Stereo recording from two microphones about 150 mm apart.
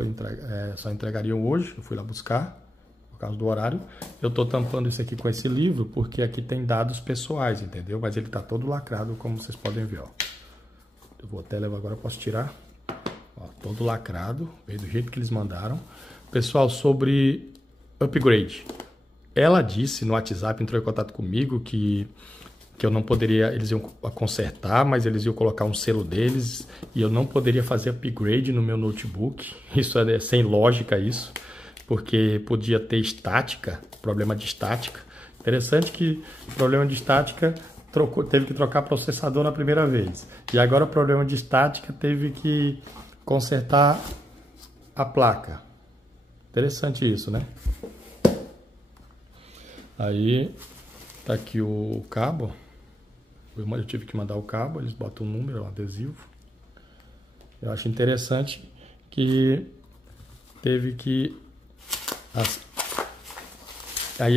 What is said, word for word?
é, só entregariam hoje, eu fui lá buscar, por causa do horário. Eu estou tampando isso aqui com esse livro, porque aqui tem dados pessoais, entendeu? Mas ele está todo lacrado, como vocês podem ver, ó. Eu vou até levar agora, posso tirar. Ó, todo lacrado, veio do jeito que eles mandaram. Pessoal, sobre upgrade. Ela disse no WhatsApp, entrou em contato comigo, que... que eu não poderia, eles iam consertar, mas eles iam colocar um selo deles e eu não poderia fazer upgrade no meu notebook. Isso é sem lógica isso, porque podia ter estática, problema de estática. Interessante que problema de estática trocou, teve que trocar processador na primeira vez. E agora problema de estática teve que consertar a placa. Interessante isso, né? Aí tá aqui o cabo. Eu tive que mandar o cabo, eles botam um número, um adesivo. Eu acho interessante que teve que...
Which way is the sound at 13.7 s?
Centre (ahead or behind).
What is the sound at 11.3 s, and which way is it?
Speech, 20° right (ahead or behind).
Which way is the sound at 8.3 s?
15° right (ahead or behind).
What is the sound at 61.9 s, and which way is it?
Shuffling cards, centre (ahead or behind).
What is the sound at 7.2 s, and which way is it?
Speech, 10° left (ahead or behind).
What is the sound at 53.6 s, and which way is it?
Speech, 5° right (ahead or behind).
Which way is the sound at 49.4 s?
50° right (ahead or behind).